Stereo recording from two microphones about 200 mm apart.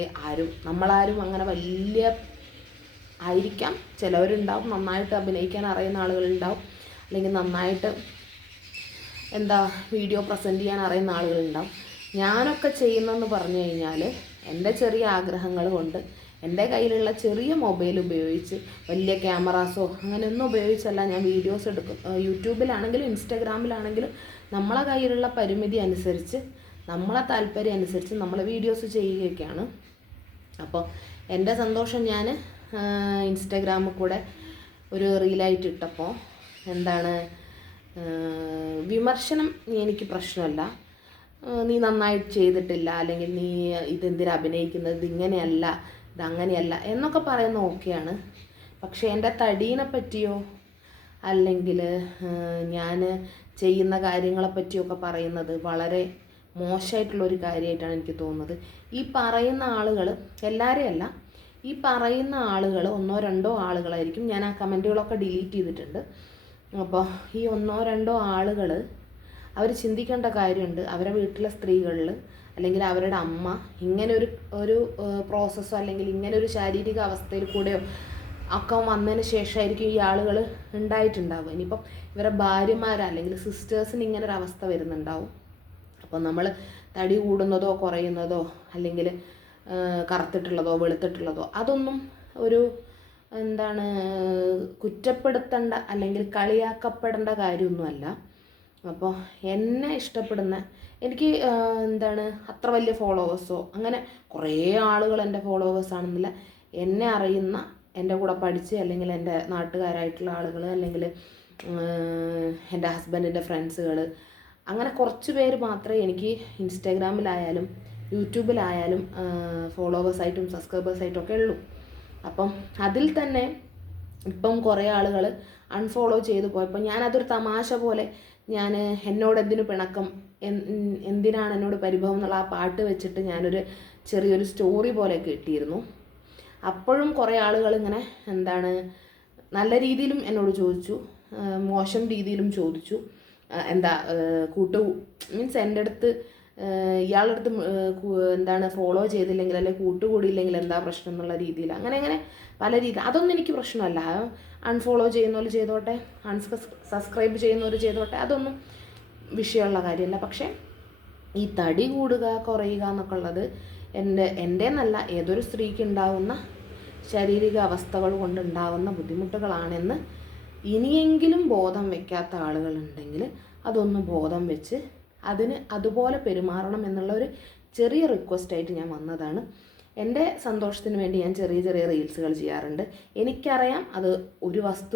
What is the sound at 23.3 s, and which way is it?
A woman's voice, 20° right (ahead or behind).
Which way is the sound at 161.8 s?
15° right (ahead or behind).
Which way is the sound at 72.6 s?
20° right (ahead or behind).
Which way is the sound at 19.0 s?
20° right (ahead or behind).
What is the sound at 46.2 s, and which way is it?
A woman's voice, 20° right (ahead or behind).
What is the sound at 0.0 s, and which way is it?
A woman's voice, 20° right (ahead or behind).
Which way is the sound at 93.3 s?
15° right (ahead or behind).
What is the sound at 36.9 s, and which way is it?
A woman's voice, 20° right (ahead or behind).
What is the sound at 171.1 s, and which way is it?
A woman's voice, 20° right (ahead or behind).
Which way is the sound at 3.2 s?
15° right (ahead or behind).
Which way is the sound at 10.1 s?
20° right (ahead or behind).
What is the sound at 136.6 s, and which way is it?
A woman's voice, 20° right (ahead or behind).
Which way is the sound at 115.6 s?
20° right (ahead or behind).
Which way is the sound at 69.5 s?
20° right (ahead or behind).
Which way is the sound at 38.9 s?
20° right (ahead or behind).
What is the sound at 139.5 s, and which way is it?
A woman's voice, 20° right (ahead or behind).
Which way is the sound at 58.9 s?
20° right (ahead or behind).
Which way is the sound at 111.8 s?
20° right (ahead or behind).